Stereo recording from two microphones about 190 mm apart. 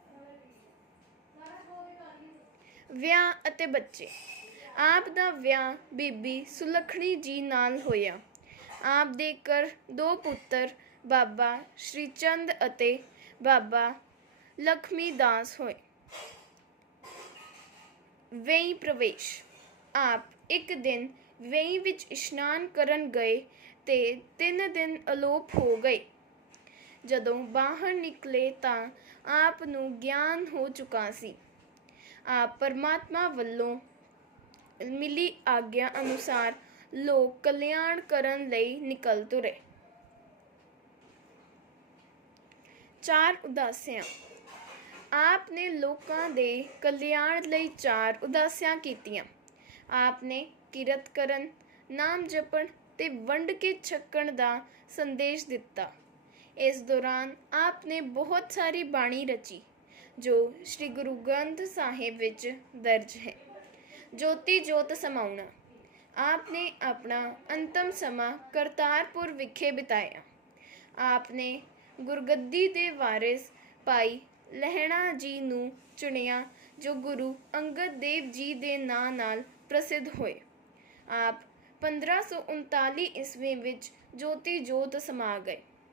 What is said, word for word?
ਵਿਆਹ ਅਤੇ ਬੱਚੇ। ਆਪ ਦਾ ਵਿਆਹ ਬੀਬੀ ਸੁਲੱਖਣੀ ਜੀ ਨਾਲ ਹੋਇਆ। ਆਪ ਦੇ ਘਰ ਦੋ ਪੁੱਤਰ ਬਾਬਾ ਸ਼੍ਰੀ ਚੰਦ ਅਤੇ ਬਾਬਾ ਲਖਮੀ ਦਾਸ ਹੋਏ। ਵੇਈ ਪ੍ਰਵੇਸ਼। ਆਪ ਇੱਕ ਦਿਨ ਵੇਈ ਵਿੱਚ ਇਸ਼ਨਾਨ ਕਰਨ ਗਏ ਤੇ ਤਿੰਨ ਦਿਨ ਅਲੋਪ ਹੋ ਗਏ। ਜਦੋਂ ਬਾਹਰ ਨਿਕਲੇ ਤਾਂ ਆਪ ਨੂੰ ਗਿਆਨ ਹੋ ਚੁੱਕਾ ਸੀ। ਆਪ ਪਰਮਾਤਮਾ ਵੱਲੋਂ ਮਿਲੀ ਆਗਿਆ ਅਨੁਸਾਰ ਲੋਕ ਕਲਿਆਣ ਕਰਨ ਲਈ ਨਿਕਲ ਤੁਰੇ। ਚਾਰ ਉਦਾਸੀਆਂ। ਆਪ ਨੇ ਲੋਕਾਂ ਦੇ ਕਲਿਆਣ ਲਈ ਚਾਰ ਉਦਾਸੀਆਂ ਕੀਤੀਆਂ। ਆਪ ਨੇ ਕਿਰਤ ਕਰਨ, ਨਾਮ ਜਪਣ ਤੇ ਵੰਡ ਕੇ ਛਕਣ ਦਾ ਸੰਦੇਸ਼ ਦਿੱਤਾ। ਇਸ ਦੌਰਾਨ ਆਪ ਨੇ ਬਹੁਤ ਸਾਰੀ ਬਾਣੀ ਰਚੀ ਜੋ ਸ਼੍ਰੀ ਗੁਰੂ ਗ੍ਰੰਥ ਸਾਹਿਬ ਵਿੱਚ ਦਰਜ ਹੈ। ਜੋਤੀ ਜੋਤ ਸਮਾਉਣਾ। ਆਪ ਨੇ ਆਪਣਾ ਅੰਤਮ ਸਮਾਂ ਕਰਤਾਰਪੁਰ ਵਿਖੇ ਬਿਤਾਇਆ। ਆਪ ਨੇ ਗੁਰਗੱਦੀ ਦੇ ਵਾਰਿਸ ਭਾਈ ਲਹਿਣਾ ਜੀ ਨੂੰ ਚੁਣਿਆ ਜੋ ਗੁਰੂ ਅੰਗਦ ਦੇਵ ਜੀ ਦੇ ਨਾਂ ਨਾਲ ਪ੍ਰਸਿੱਧ ਹੋਏ। ਆਪ ਪੰਦਰਾਂ ਸੌ ਉਨਤਾਲੀ ਈਸਵੀ ਵਿੱਚ ਜੋਤੀ ਜੋਤ ਸਮਾ ਗਏ।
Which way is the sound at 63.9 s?
45° right (ahead or behind).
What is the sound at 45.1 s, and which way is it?
A woman's voice, 50° right (ahead or behind).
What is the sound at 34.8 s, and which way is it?
A woman's voice, 50° right (ahead or behind).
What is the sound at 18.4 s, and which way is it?
A woman's voice, 45° right (ahead or behind).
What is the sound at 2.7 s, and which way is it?
A woman's voice, 50° right (ahead or behind).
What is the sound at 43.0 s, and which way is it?
A woman's voice, 45° right (ahead or behind).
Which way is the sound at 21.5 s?
50° right (ahead or behind).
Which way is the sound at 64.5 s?
45° right (ahead or behind).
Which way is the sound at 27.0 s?
55° right (ahead or behind).